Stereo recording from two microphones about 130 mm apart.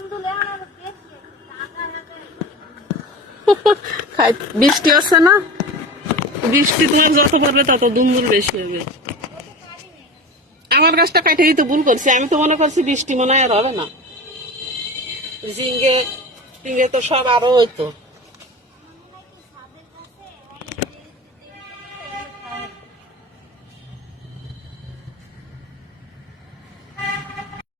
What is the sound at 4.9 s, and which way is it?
A woman's voice, 30° right (ahead or behind).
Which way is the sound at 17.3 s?
35° right (ahead or behind).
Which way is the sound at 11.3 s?
90° right.